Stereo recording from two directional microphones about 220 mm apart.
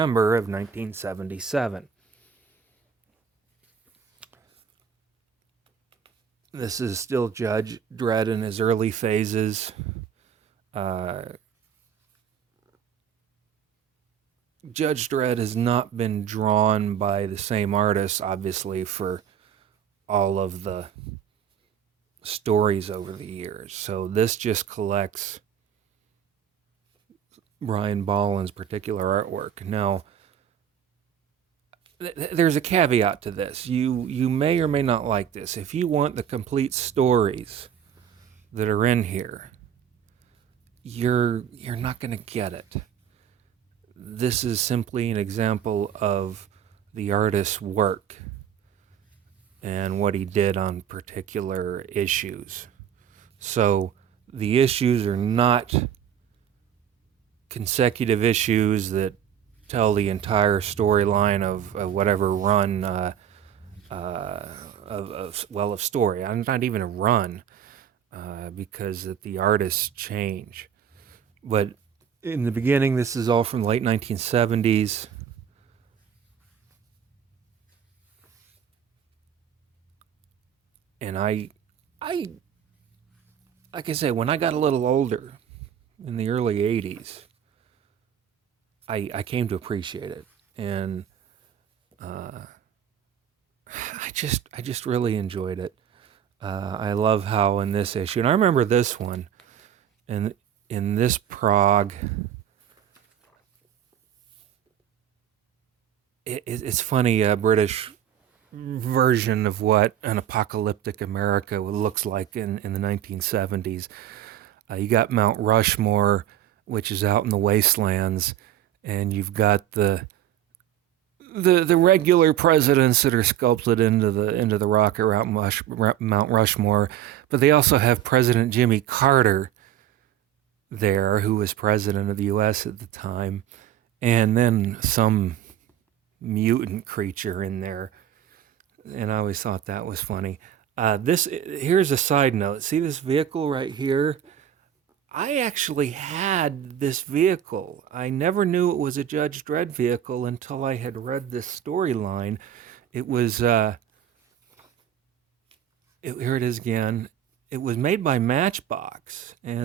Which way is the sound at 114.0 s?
45° right (ahead or behind).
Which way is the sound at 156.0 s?
40° right (ahead or behind).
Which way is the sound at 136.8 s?
40° right (ahead or behind).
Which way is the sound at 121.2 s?
45° right (ahead or behind).